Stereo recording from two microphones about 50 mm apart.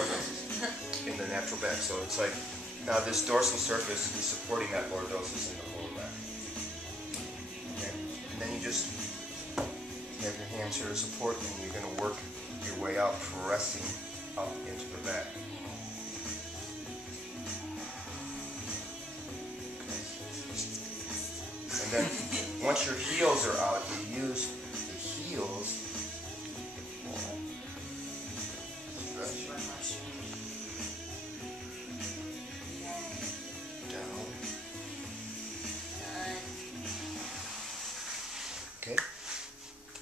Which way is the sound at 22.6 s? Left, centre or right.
Centre.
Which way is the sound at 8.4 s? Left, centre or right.
Centre.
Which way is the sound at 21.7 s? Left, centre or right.
Centre.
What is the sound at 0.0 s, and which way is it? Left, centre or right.
Music, centre.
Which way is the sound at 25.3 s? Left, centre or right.
Right.